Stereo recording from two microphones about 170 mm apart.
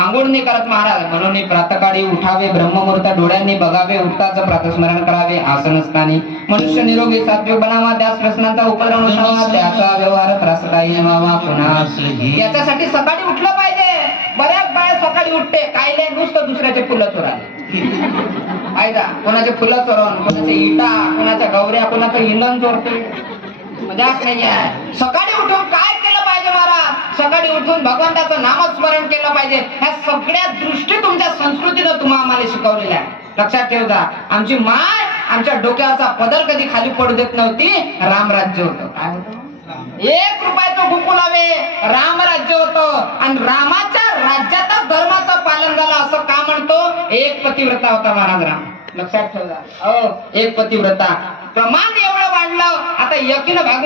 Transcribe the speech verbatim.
आंघोळणी करत महाराज म्हणून प्रातकाळी उठावे, ब्रह्ममुहूर्त डोळ्यांनी बघावे, उठताच प्रातस्मरण करावे, आसनस्थानी मनुष्य निरोगी सात्विक बनावा, त्यास प्रश्नांचा उपद्रव नसावा, त्याचा व्यवहार त्रासदायी व्हावा. पुन्हा याच्यासाठी सकाळी उठलं पाहिजे. बऱ्याच बाया सकाळी उठते कायले नुसतं दुसऱ्याचे फुलं चोराले, फायदा कोणाचे फुलं चोरून, कोणाचे इटा, कोणाच्या गौऱ्या, कोणाचं इंधन चोरते. मजाक नाही आहे. सकाळी उठून काय केलं पाहिजे महाराज? सकाळी उठून भगवंताचं नामस्मरण केलं पाहिजे. ह्या सगळ्या दृष्टी तुमच्या संस्कृतीनं तुम्हाला आम्हाला शिकवलेल्या आहे. लक्षात ठेवता, आमची माय आमच्या डोक्याचा पदर कधी खाली पडू देत नव्हती. रामराज्य होतं. काय होतं? एक रुपयाचं गुकुलावे रामराज्य होतं. आणि रामाच्या राज्यातच धर्माचं पालन झालं असं का म्हणतो? एक पतिव्रता होता महाराज राम. लक्षात ठेवता. हो, एक पतिव्रता. प्रमाण एवढं वाढलं आता यकीन भाग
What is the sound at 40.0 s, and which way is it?
A man's voice, 20° left (ahead or behind).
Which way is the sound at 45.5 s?
25° left (ahead or behind).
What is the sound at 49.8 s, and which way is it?
A man's voice, 25° left (ahead or behind).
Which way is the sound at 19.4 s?
20° left (ahead or behind).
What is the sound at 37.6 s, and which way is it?
A man's voice, 25° left (ahead or behind).